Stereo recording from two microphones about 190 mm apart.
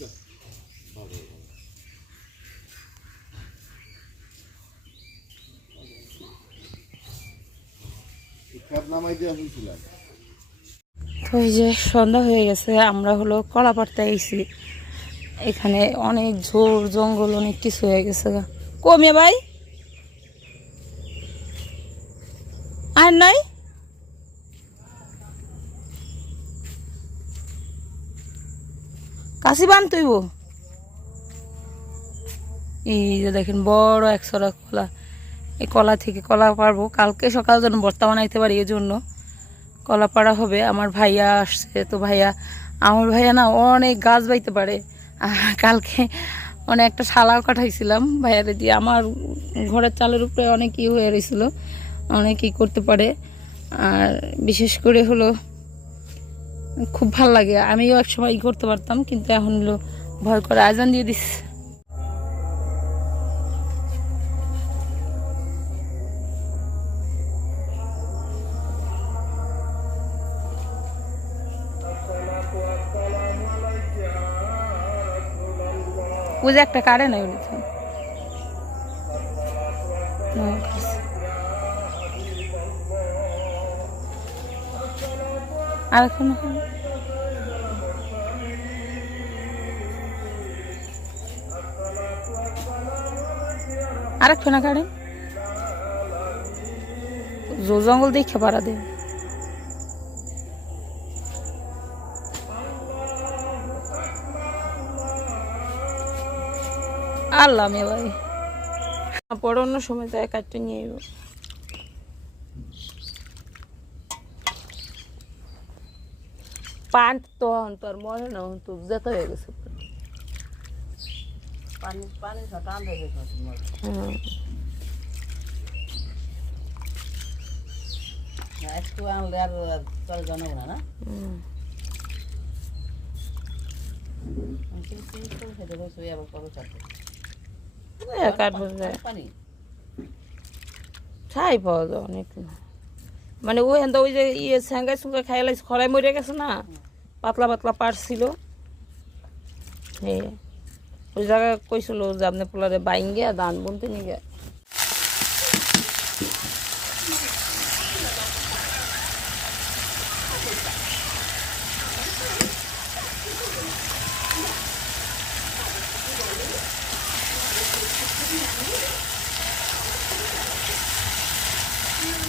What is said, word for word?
তো এই যে সন্ধ্যা হয়ে গেছে, আমরা হলো কলা পাড়তে আইছি। এখানে অনেক ঝোড় জঙ্গল অনেক কিছু হয়ে গেছে। কমে ভাই আর নাই কাশি বান তৈব। এই যে দেখেন বড় একশোটা কলা, এই কলা থেকে কলা পারবো কালকে সকাল যেন ভর্তা বানাইতে পারি, এই জন্য কলা পাড়া হবে। আমার ভাইয়া আসছে, তো ভাইয়া আমার ভাইয়া না অনেক গাছ বাইতে পারে। কালকে অনেক একটা শালাও কাটাইছিলাম ভাইয়ারে দিয়ে, আমার ঘরের চালের উপরে অনেক ই হয়ে রয়েছিল, অনেক ই করতে পারে। আর বিশেষ করে হলো খুব ভাল লাগে, আমিও এক সময় ই করতে পারতাম, কিন্তু এখন হলো ভয় করে। আজান দিয়ে দিস। বুঝে একটা কারে নাই বলি তো আর এখন আরেক ফেনা কাড়েন জো জঙ্গল দেখে পারা দে। আল্লাহ মে ভাই পরে অন্য সময় যায় কাটতে নিয়ে আইব। পান তো তোর মনে না তো যেতে হয়ে গেছে, পানি পানি টান হয়ে গেছে। একটু আনলে আর তোর জানাবো না না ছাই পাওয়া যায় অনেক, মানে ওই হেন ওই যে ইয়ে স্যাঙ্গাই সুঙ্গাই খাই লাগছে, খরাই মরে গেছে না, পাতলা পাতলা পারছিল। হ্যাঁ ওই জায়গায় কইছিল যে আপনি পোলারে বাইন গিয়া দান বলতে নিয়ে গিয়া।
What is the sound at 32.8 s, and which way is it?
Speech, 10° left (ahead or behind).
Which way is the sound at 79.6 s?
55° left (ahead or behind).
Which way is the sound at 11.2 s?
15° left (ahead or behind).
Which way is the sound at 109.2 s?
5° right (ahead or behind).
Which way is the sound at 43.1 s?
15° left (ahead or behind).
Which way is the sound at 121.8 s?
10° left (ahead or behind).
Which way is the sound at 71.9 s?
55° left (ahead or behind).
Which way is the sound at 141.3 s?
Centre (ahead or behind).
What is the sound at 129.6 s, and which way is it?
Speech, 45° left (ahead or behind).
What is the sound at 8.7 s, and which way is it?
Speech, 40° left (ahead or behind).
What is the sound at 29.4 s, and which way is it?
Speech, 20° left (ahead or behind).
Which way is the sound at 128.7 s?
50° left (ahead or behind).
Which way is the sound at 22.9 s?
25° left (ahead or behind).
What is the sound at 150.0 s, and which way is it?
Speech, centre (ahead or behind).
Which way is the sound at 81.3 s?
60° left (ahead or behind).